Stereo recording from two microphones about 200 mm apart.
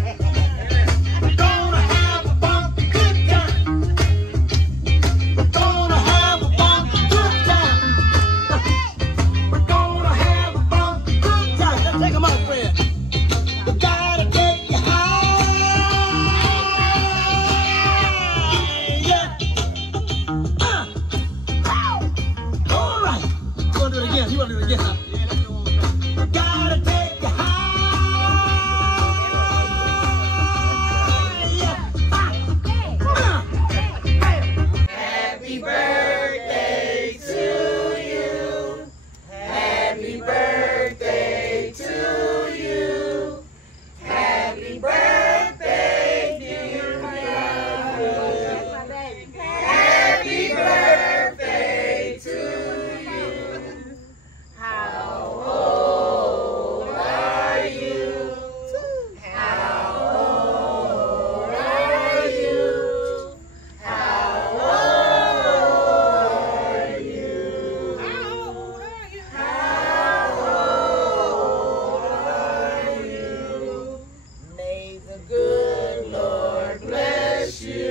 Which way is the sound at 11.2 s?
15° left (ahead or behind).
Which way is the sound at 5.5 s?
25° left (ahead or behind).